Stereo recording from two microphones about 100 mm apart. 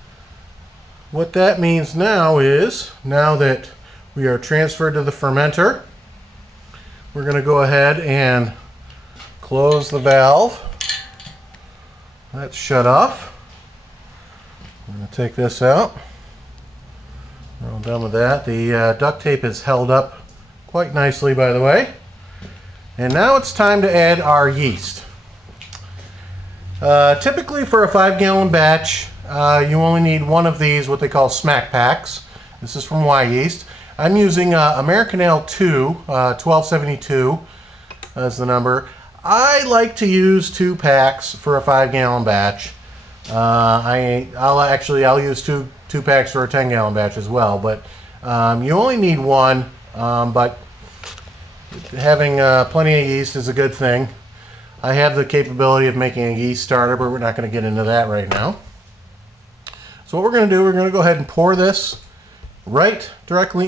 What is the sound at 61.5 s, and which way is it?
Speech, 50° right (ahead or behind).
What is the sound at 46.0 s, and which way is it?
Speech, 15° right (ahead or behind).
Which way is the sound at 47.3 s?
30° right (ahead or behind).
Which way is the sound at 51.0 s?
5° right (ahead or behind).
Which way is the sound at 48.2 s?
15° right (ahead or behind).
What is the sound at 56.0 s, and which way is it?
Speech, 20° right (ahead or behind).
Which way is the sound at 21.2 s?
Centre (ahead or behind).